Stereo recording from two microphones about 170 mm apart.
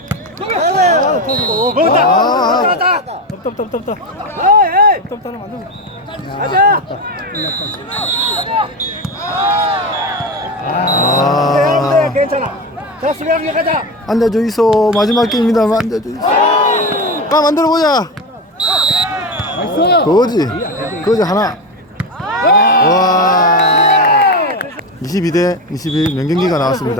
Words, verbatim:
먹었다. 없다 없다 없다 없다. 없다 없다 하나 만들고. 가자. 아. 네, 괜찮아. 자, 수비하는 가자. 앉아줘 있어. 마지막 게임이다. 앉아줘 있어. 하나 만들어 보자. 그거지. 그거지 하나. 와. 이십이 대 이십일 명경기가 나왔습니다.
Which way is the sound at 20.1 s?
25° left (ahead or behind).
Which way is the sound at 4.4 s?
55° right (ahead or behind).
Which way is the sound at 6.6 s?
60° right (ahead or behind).